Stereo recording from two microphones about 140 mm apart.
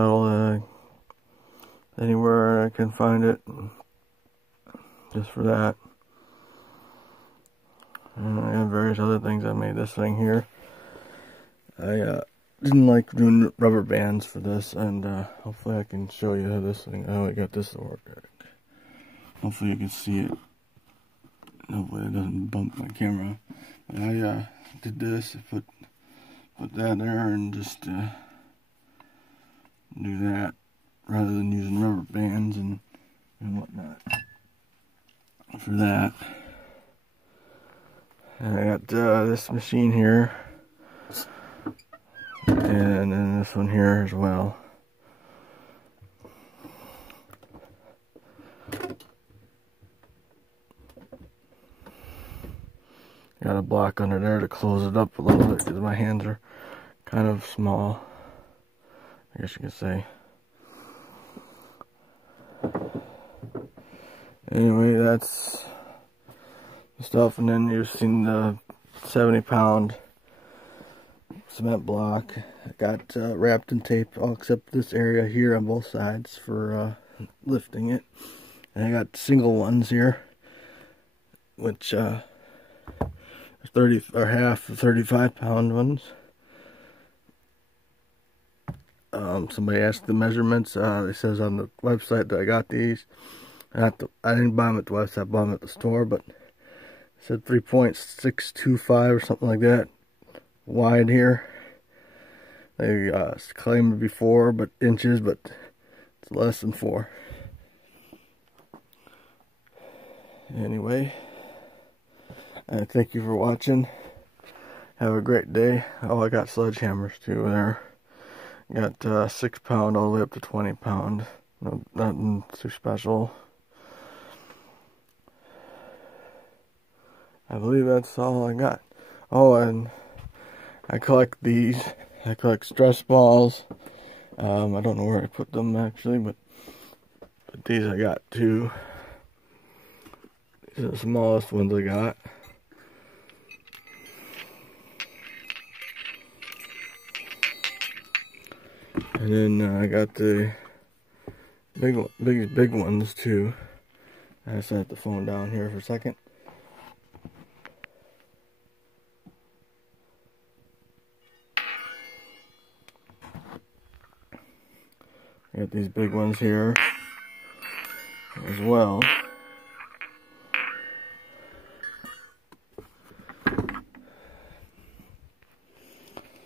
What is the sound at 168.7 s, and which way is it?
Speech, 35° left (ahead or behind).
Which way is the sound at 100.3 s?
25° left (ahead or behind).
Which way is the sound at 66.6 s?
40° left (ahead or behind).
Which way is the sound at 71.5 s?
40° left (ahead or behind).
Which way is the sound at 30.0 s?
30° left (ahead or behind).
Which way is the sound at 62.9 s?
25° left (ahead or behind).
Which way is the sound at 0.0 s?
15° left (ahead or behind).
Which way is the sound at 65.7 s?
30° left (ahead or behind).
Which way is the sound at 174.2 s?
30° left (ahead or behind).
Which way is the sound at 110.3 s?
40° left (ahead or behind).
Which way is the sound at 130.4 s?
50° left (ahead or behind).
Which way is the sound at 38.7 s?
Centre (ahead or behind).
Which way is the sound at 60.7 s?
20° left (ahead or behind).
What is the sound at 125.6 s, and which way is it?
Vehicle, 10° left (ahead or behind).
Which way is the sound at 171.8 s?
45° left (ahead or behind).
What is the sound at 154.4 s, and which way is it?
Speech, 35° left (ahead or behind).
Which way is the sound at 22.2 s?
45° left (ahead or behind).